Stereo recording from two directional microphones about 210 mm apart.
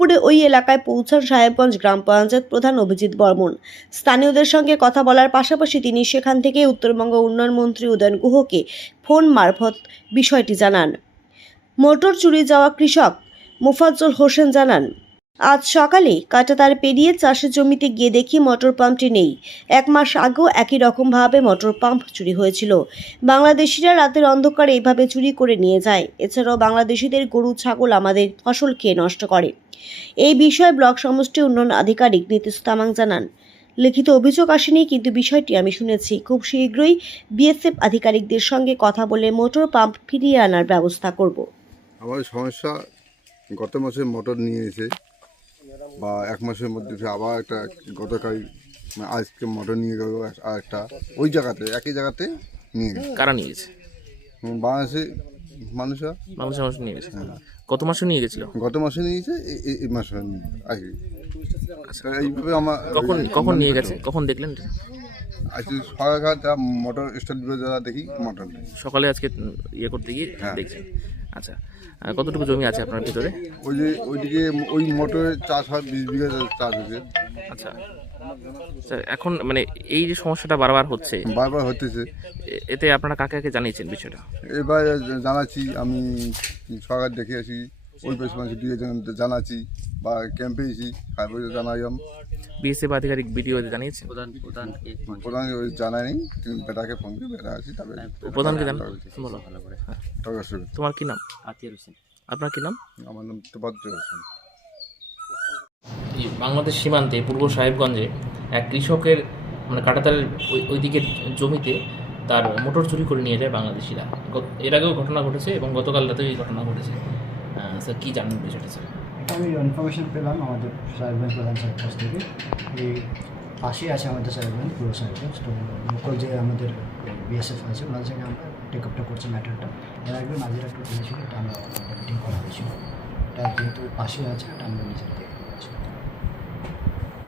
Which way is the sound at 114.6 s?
25° right (ahead or behind).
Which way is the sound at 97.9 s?
10° right (ahead or behind).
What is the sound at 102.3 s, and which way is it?
Speech, 15° right (ahead or behind).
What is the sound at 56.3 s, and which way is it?
A man's voice, 15° right (ahead or behind).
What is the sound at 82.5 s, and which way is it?
Speech, 10° right (ahead or behind).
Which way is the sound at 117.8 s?
20° right (ahead or behind).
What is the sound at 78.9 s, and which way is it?
Speech, 10° right (ahead or behind).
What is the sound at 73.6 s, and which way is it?
A man's voice, 10° left (ahead or behind).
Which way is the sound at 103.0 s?
10° left (ahead or behind).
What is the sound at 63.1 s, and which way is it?
A man's voice, 15° right (ahead or behind).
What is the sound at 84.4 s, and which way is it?
A man's voice, 10° left (ahead or behind).